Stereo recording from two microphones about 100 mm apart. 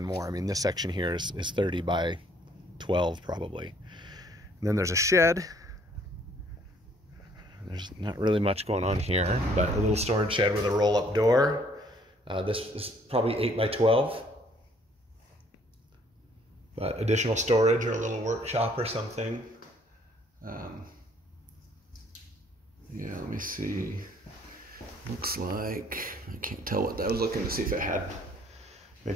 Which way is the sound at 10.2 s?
55° right (ahead or behind).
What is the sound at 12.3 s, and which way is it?
A man's voice, 60° right (ahead or behind).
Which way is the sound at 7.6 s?
45° right (ahead or behind).